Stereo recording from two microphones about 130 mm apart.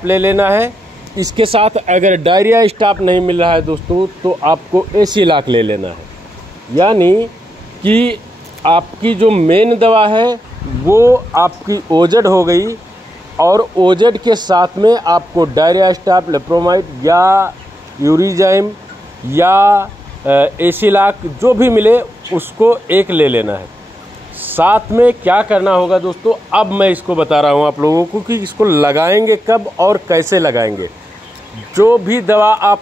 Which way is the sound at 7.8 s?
45° right (ahead or behind).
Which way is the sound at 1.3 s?
45° right (ahead or behind).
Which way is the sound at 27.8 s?
25° right (ahead or behind).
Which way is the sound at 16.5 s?
30° right (ahead or behind).